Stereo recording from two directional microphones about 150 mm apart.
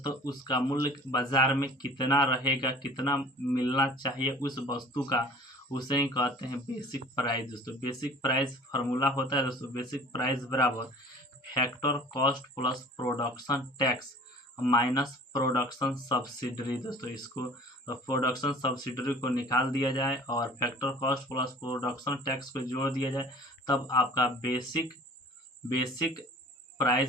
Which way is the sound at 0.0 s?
25° left (ahead or behind).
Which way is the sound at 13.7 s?
25° left (ahead or behind).